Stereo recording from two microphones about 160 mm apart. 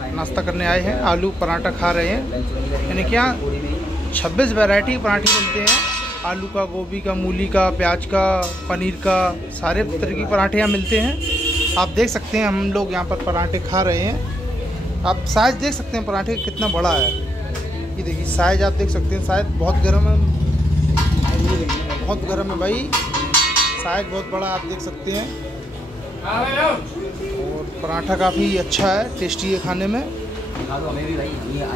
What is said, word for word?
नाश्ता करने आए हैं, आलू पराठा खा रहे हैं। यानी क्या छब्बीस वैरायटी के पराठे बनते हैं, आलू का, गोभी का, मूली का, प्याज का, पनीर का, सारे तरह के पराठे यहाँ मिलते हैं। आप देख सकते हैं हम लोग यहाँ पर पराठे खा रहे हैं। आप साइज़ देख सकते हैं पराठे कितना बड़ा है, ये देखिए साइज़ आप देख सकते हैं। साइज़ बहुत गर्म है, ये देखिए बहुत गर्म है भाई, साइज़ बहुत बड़ा आप देख सकते हैं। और पराठा काफ़ी अच्छा है, टेस्टी है खाने में।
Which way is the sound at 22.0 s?
10° left (ahead or behind).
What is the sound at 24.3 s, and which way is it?
Speech, 10° right (ahead or behind).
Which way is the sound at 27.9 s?
5° right (ahead or behind).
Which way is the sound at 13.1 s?
20° right (ahead or behind).